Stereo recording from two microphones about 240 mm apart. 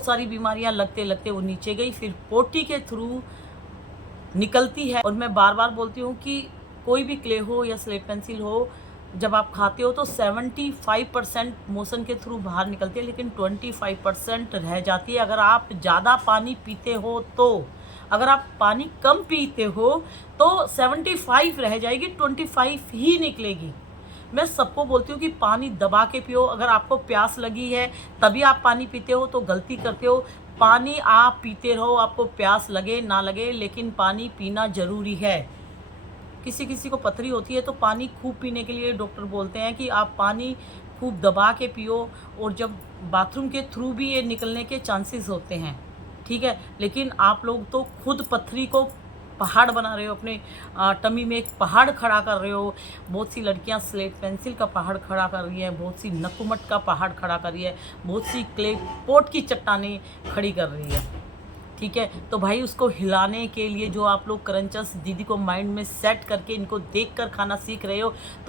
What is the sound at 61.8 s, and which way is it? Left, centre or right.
Speech, centre.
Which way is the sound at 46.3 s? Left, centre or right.
Centre.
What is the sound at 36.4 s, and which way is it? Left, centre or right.
Speech, centre.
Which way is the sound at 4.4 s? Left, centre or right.
Centre.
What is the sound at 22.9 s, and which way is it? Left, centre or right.
A woman's voice, centre.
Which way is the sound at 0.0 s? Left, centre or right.
Centre.